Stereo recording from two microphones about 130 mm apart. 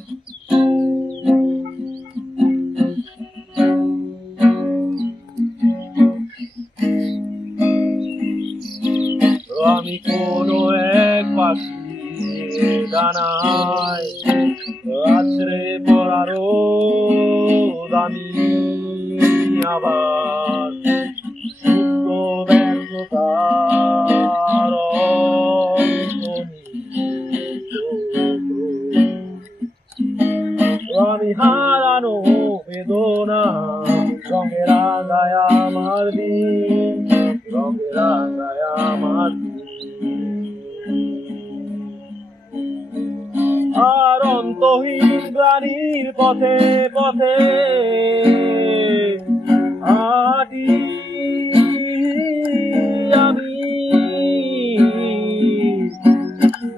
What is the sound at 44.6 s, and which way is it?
Music, 55° right (ahead or behind).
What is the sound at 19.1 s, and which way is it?
Music, 15° right (ahead or behind).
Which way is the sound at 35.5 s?
10° right (ahead or behind).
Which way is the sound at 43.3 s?
15° right (ahead or behind).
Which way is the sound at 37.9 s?
15° right (ahead or behind).